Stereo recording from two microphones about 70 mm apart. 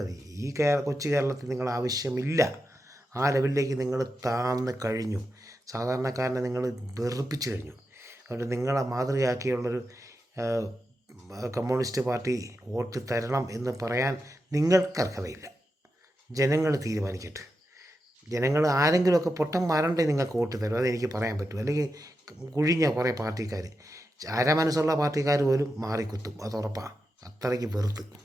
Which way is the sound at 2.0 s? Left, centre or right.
Right.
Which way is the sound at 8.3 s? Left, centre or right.
Right.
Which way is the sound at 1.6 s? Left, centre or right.
Right.